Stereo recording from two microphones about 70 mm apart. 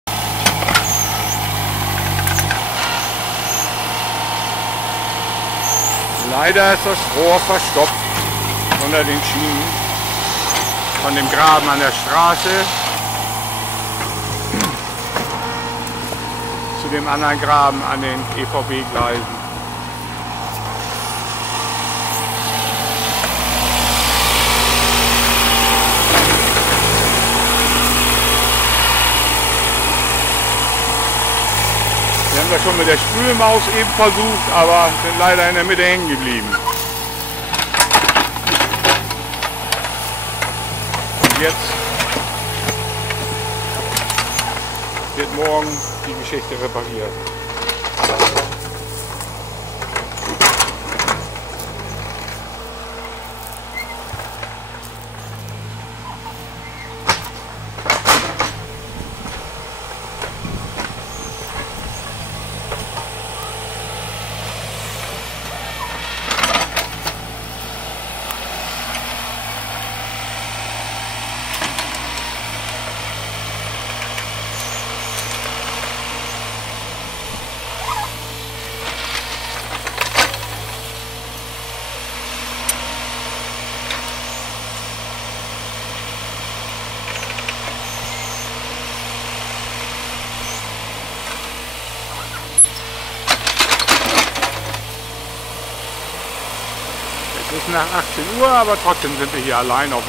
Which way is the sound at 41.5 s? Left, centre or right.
Left.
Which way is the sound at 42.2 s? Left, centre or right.
Left.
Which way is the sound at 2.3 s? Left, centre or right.
Centre.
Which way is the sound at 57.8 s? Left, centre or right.
Right.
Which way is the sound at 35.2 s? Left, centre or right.
Centre.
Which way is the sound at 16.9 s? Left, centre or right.
Centre.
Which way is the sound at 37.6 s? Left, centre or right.
Left.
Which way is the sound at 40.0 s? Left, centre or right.
Left.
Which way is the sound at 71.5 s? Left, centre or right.
Centre.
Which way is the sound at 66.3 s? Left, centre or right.
Centre.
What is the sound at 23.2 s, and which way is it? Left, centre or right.
Vehicle, centre.